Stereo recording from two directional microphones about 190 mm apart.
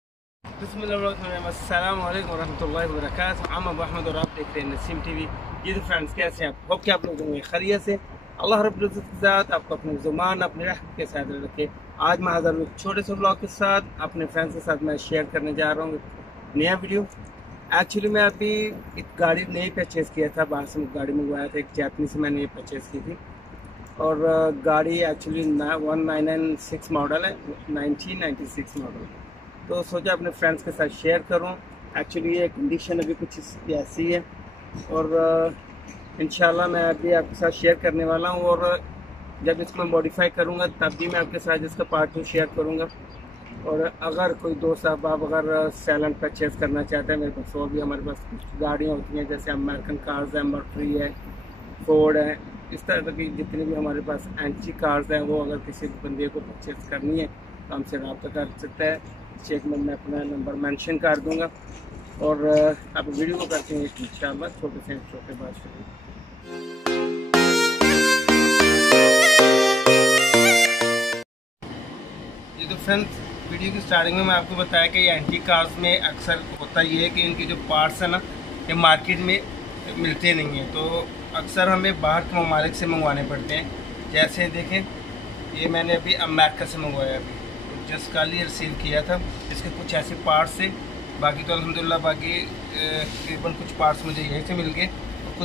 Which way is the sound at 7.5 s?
15° right (ahead or behind).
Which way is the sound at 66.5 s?
Centre (ahead or behind).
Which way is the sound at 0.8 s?
Centre (ahead or behind).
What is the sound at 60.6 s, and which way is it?
Speech, 10° right (ahead or behind).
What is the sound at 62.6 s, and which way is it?
Speech, 10° right (ahead or behind).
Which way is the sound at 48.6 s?
15° right (ahead or behind).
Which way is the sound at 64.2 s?
15° right (ahead or behind).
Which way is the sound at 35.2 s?
15° right (ahead or behind).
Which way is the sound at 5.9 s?
5° right (ahead or behind).